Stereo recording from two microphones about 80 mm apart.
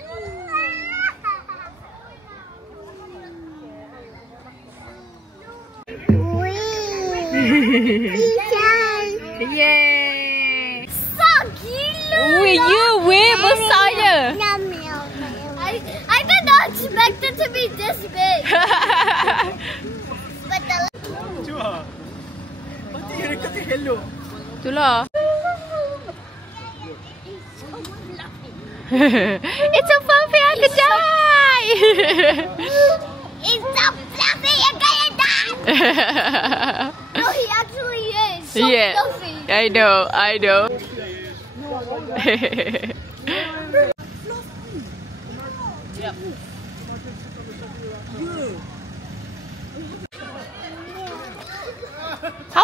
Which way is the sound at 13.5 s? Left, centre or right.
Centre.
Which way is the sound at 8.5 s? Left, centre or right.
Centre.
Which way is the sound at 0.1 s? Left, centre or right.
Right.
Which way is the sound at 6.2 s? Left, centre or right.
Centre.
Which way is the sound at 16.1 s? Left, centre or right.
Centre.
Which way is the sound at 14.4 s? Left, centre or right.
Centre.